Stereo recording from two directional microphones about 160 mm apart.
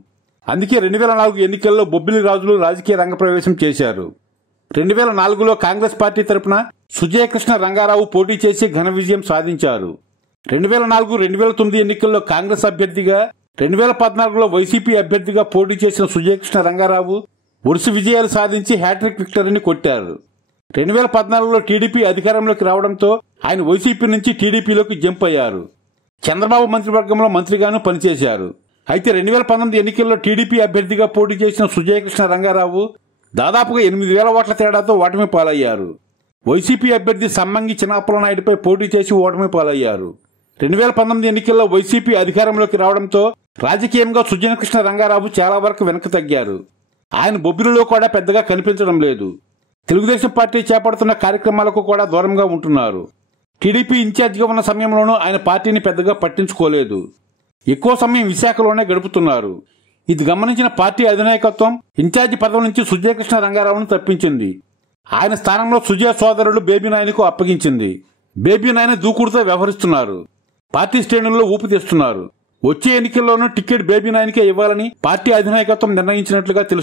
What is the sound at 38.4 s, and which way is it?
Speech, 40° right (ahead or behind).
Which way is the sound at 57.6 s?
35° right (ahead or behind).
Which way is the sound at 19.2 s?
35° right (ahead or behind).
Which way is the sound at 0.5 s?
30° right (ahead or behind).